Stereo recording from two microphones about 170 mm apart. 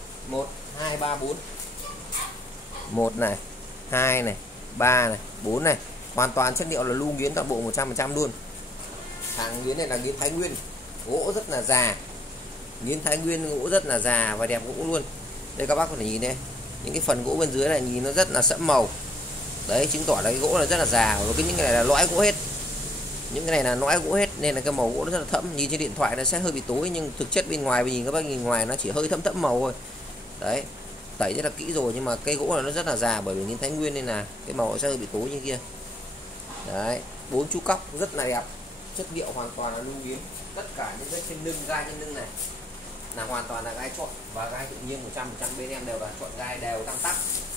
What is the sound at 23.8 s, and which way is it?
Speech, 5° left (ahead or behind).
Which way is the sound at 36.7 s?
5° left (ahead or behind).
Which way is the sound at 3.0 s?
10° left (ahead or behind).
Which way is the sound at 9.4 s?
20° left (ahead or behind).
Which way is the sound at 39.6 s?
40° left (ahead or behind).